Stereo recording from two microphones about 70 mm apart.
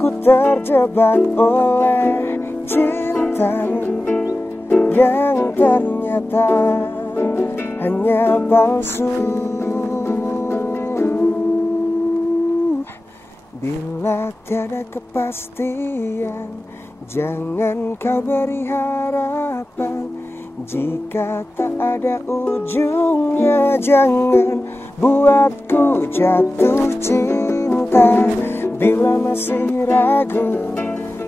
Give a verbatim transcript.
Ku terjebak oleh cintamu yang ternyata hanya palsu. Bila tiada kepastian, jangan kau beri harapan. Jika tak ada ujungnya, jangan buatku jatuh cinta. Bila masih ragu,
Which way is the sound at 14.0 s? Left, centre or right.
Left.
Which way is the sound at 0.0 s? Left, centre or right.
Left.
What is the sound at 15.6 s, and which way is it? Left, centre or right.
Music, left.